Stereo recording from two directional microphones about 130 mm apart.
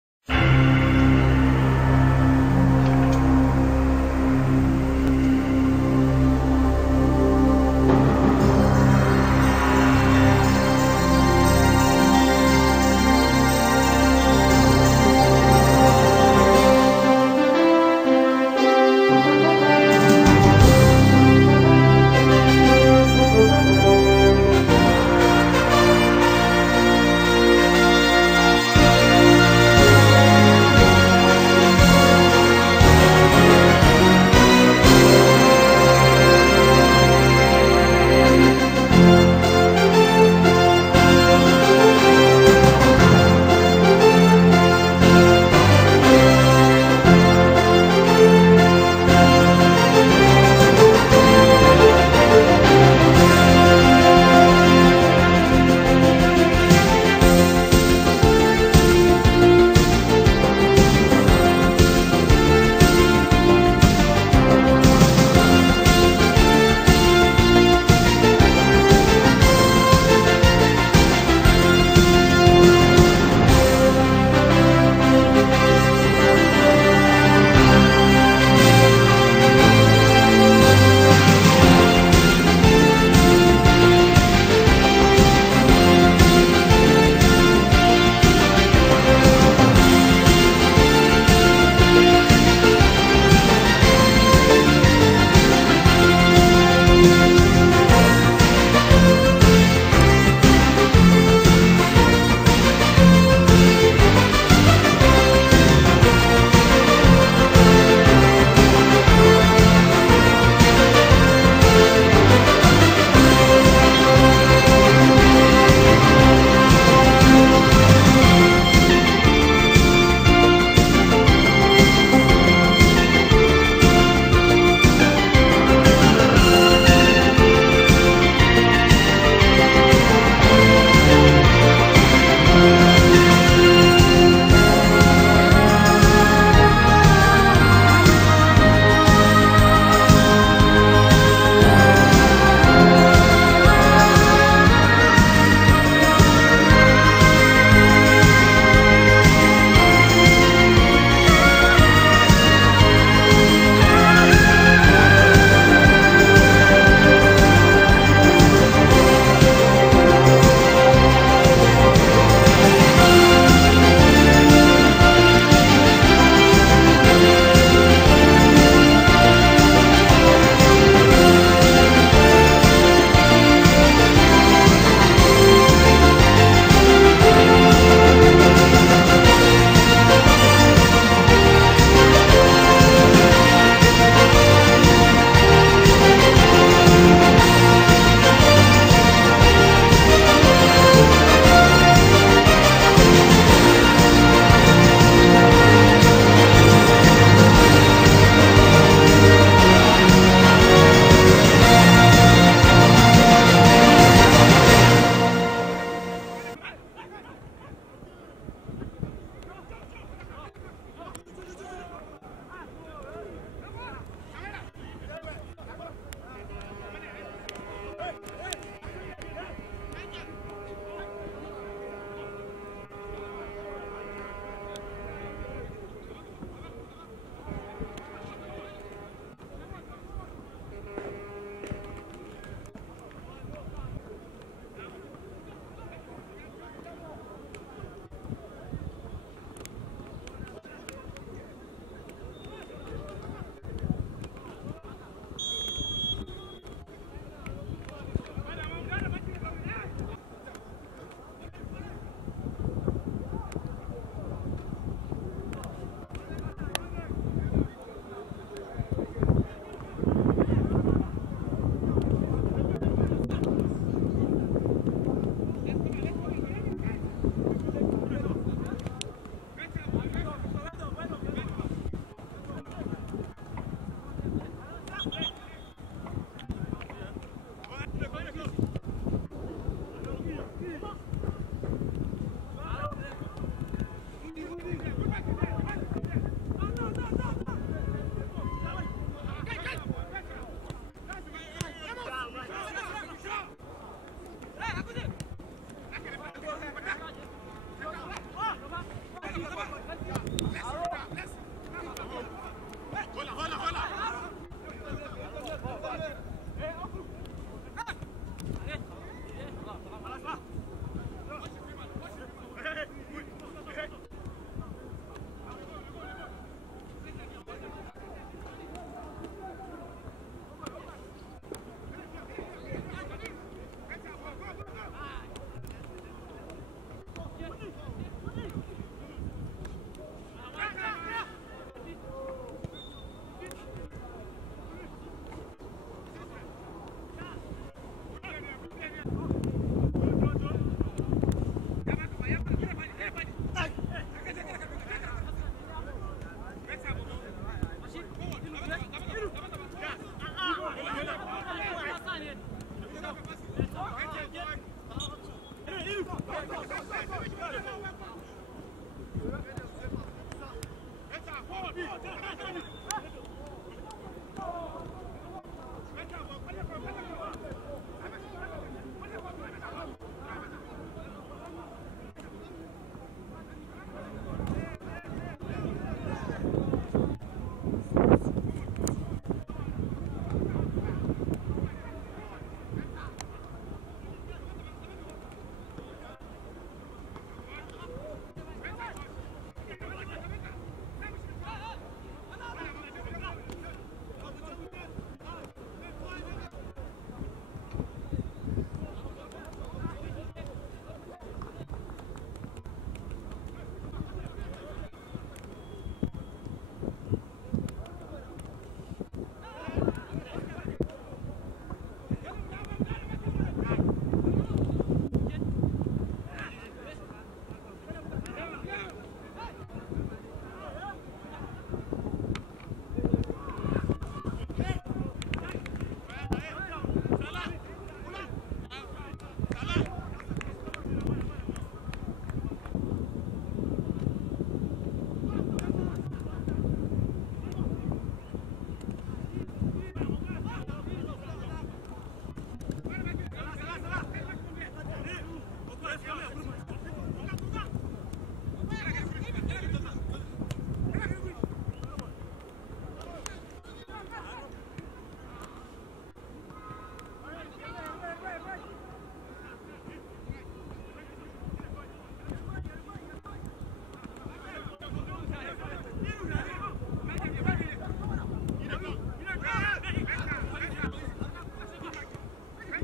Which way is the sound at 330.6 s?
15° right (ahead or behind).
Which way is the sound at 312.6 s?
5° left (ahead or behind).